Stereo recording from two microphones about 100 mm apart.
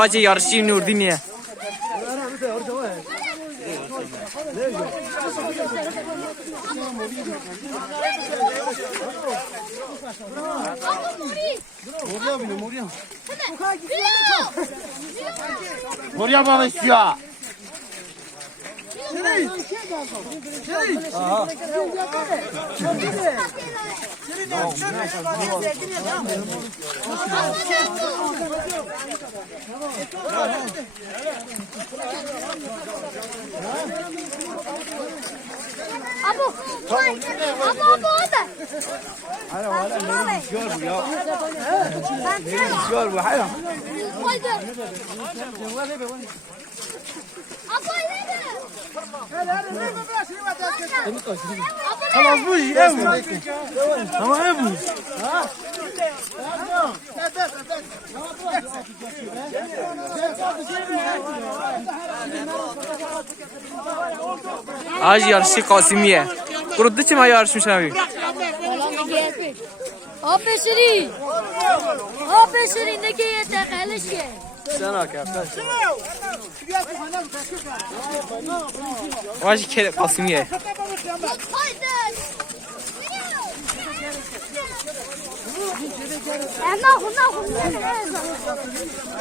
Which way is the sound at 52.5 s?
Centre (ahead or behind).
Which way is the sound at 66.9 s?
15° right (ahead or behind).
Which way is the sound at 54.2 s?
15° right (ahead or behind).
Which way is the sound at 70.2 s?
45° right (ahead or behind).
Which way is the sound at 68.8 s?
90° right.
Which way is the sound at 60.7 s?
30° right (ahead or behind).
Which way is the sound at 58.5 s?
45° right (ahead or behind).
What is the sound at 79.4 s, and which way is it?
Speech, 5° right (ahead or behind).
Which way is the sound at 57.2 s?
30° right (ahead or behind).